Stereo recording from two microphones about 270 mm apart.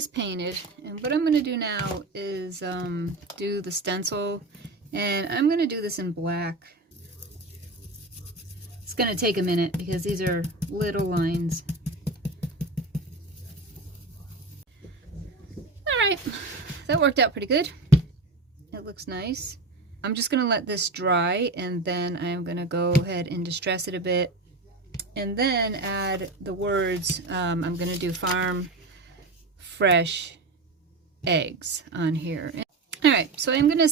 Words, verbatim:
painted, and what I'm going to do now is um, do the stencil, and I'm going to do this in black. It's going to take a minute because these are little lines. Alright, that worked out pretty good. It looks nice. I'm just going to let this dry, and then I'm going to go ahead and distress it a bit, and then add the words. um, I'm going to do farm fresh eggs on here. All right, so I'm going to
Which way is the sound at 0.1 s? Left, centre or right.
Right.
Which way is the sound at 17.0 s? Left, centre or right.
Right.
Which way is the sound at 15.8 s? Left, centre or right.
Right.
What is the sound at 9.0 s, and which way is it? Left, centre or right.
Speech, right.